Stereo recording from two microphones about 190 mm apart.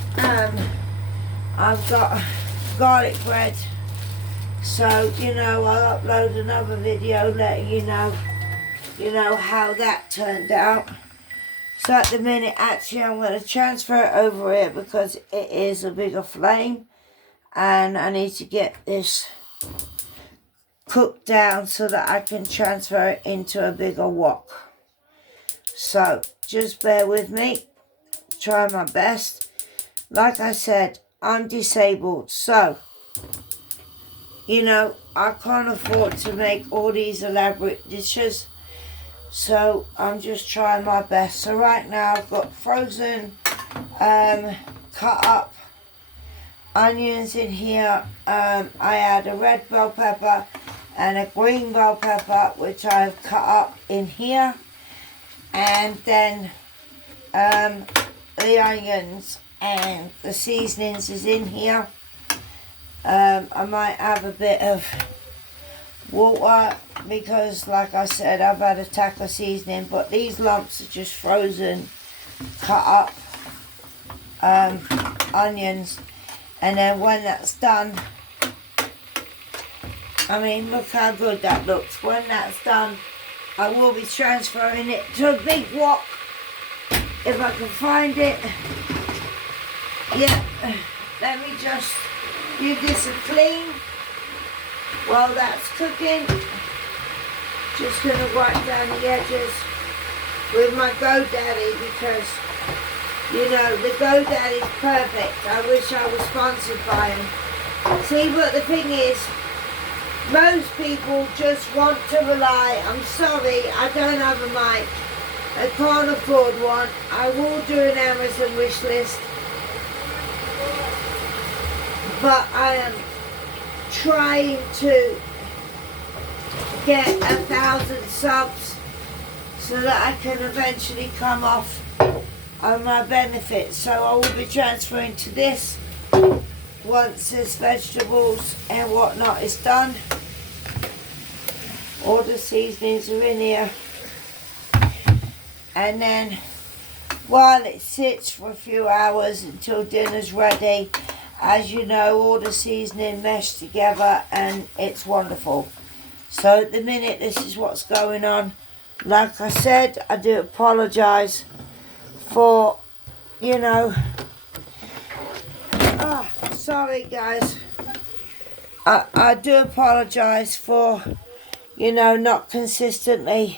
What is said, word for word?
And I've got garlic bread. So, you know, I'll upload another video letting you know, you know, how that turned out. So at the minute, actually, I'm going to transfer it over here because it is a bigger flame. And I need to get this cooked down so that I can transfer it into a bigger wok. So just bear with me. Try my best. Like I said, I'm disabled. So, you know, I can't afford to make all these elaborate dishes. So I'm just trying my best. So right now I've got frozen, um, cut up onions in here. Um, I add a red bell pepper and a green bell pepper, which I've cut up in here. And then um, the onions and the seasonings is in here. Um, I might have a bit of water because, like I said, I've had a tack of seasoning, but these lumps are just frozen, cut up um, onions. And then when that's done, I mean, look how good that looks. When that's done, I will be transferring it to a big wok if I can find it. Yeah, let me just give this a clean while that's cooking. Just going to wipe down the edges with my GoDaddy because, you know, the GoDaddy's perfect. I wish I was sponsored by him. See, but the thing is, most people just want to rely, I'm sorry, I don't have a mic. I can't afford one. I will do an Amazon wish list. But I am trying to get a thousand subs so that I can eventually come off on my benefits. So I will be transferring to this once this vegetables and whatnot is done. All the seasonings are in here. And then while it sits for a few hours until dinner's ready, as you know, all the seasoning meshed together and it's wonderful. So at the minute, this is what's going on. Like I said, I do apologise for, you know, oh, sorry guys. I, I do apologise for, you know, not consistently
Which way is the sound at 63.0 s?
40° left (ahead or behind).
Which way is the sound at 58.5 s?
45° left (ahead or behind).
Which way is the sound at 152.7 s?
45° left (ahead or behind).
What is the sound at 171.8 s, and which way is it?
Speech, 25° left (ahead or behind).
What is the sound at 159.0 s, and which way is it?
Speech, 15° left (ahead or behind).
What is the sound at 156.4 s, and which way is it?
Speech, 45° left (ahead or behind).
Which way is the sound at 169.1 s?
50° left (ahead or behind).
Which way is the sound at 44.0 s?
45° left (ahead or behind).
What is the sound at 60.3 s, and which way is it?
Speech, 45° left (ahead or behind).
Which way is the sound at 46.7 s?
45° left (ahead or behind).